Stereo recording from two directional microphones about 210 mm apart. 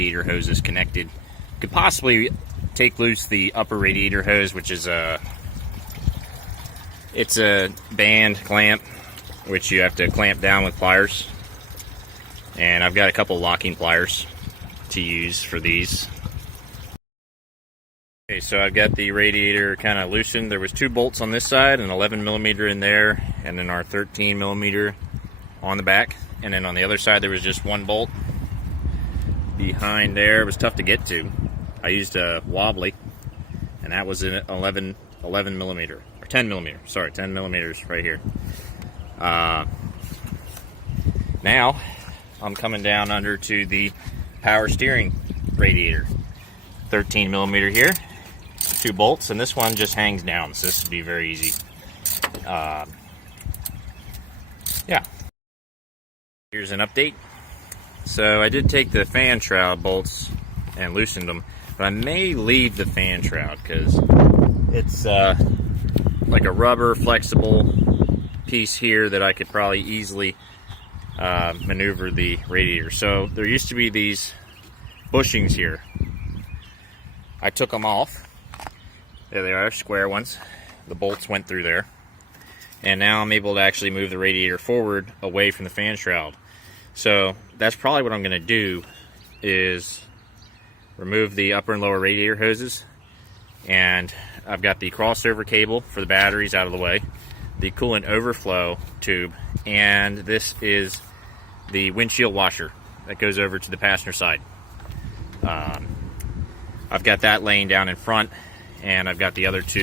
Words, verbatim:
radiator hose is connected. Could possibly take loose the upper radiator hose, which is a it's a band clamp, which you have to clamp down with pliers. And I've got a couple locking pliers to use for these. Okay, so I've got the radiator kind of loosened. There was two bolts on this side, an eleven millimeter in there, and then our thirteen millimeter on the back. And then on the other side there was just one bolt behind there. It was tough to get to. I used a wobbly, and that was an eleven millimeter, or ten millimeter, sorry, ten millimeters right here. Uh, now I'm coming down under to the power steering radiator. thirteen millimeter here, two bolts, and this one just hangs down, so this would be very easy. Uh, yeah. Here's an update. So I did take the fan shroud bolts and loosened them, but I may leave the fan shroud because it's uh, like a rubber flexible piece here that I could probably easily uh, maneuver the radiator. So there used to be these bushings here. I took them off. There they are, square ones. The bolts went through there. And now I'm able to actually move the radiator forward away from the fan shroud. So that's probably what I'm going to do, is remove the upper and lower radiator hoses. And I've got the crossover cable for the batteries out of the way, the coolant overflow tube, and this is the windshield washer that goes over to the passenger side. Um, I've got that laying down in front, and I've got the other two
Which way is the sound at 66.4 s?
10° left (ahead or behind).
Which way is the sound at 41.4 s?
10° left (ahead or behind).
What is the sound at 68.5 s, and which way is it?
Speech, 10° left (ahead or behind).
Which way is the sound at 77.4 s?
15° left (ahead or behind).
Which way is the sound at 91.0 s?
5° left (ahead or behind).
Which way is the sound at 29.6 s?
10° left (ahead or behind).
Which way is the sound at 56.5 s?
15° left (ahead or behind).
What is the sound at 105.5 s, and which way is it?
Speech, 10° left (ahead or behind).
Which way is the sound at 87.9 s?
5° left (ahead or behind).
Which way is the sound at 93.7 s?
5° left (ahead or behind).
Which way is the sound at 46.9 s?
5° left (ahead or behind).